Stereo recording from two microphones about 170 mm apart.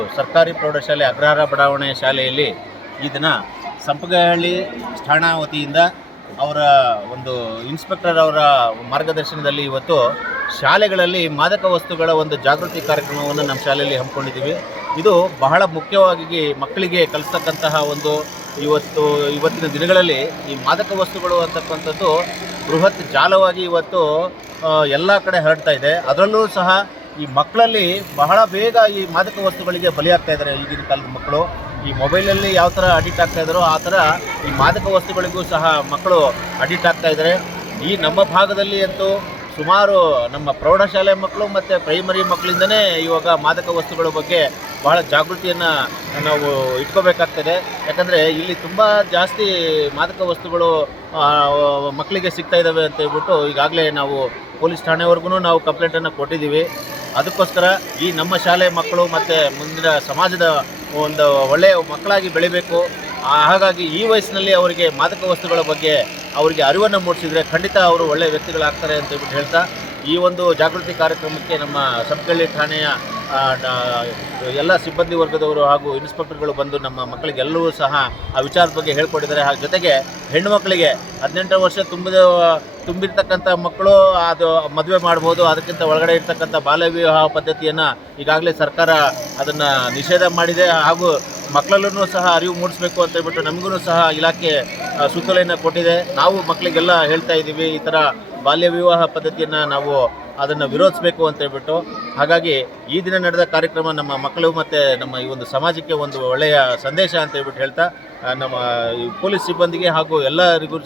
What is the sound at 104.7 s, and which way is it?
Speech, 25° left (ahead or behind).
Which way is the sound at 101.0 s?
25° left (ahead or behind).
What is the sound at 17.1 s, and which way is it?
Speech, 5° right (ahead or behind).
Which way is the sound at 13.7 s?
30° left (ahead or behind).